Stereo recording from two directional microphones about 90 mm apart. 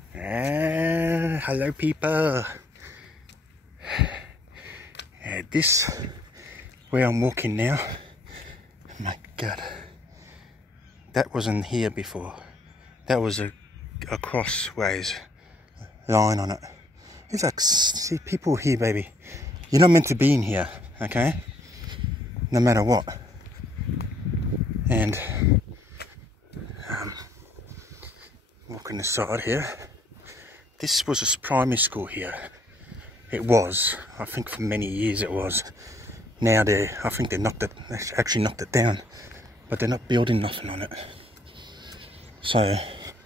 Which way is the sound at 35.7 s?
35° right (ahead or behind).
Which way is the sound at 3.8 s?
10° right (ahead or behind).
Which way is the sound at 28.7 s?
40° right (ahead or behind).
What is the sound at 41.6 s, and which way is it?
Crow, 55° right (ahead or behind).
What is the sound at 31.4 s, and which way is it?
Speech, 20° right (ahead or behind).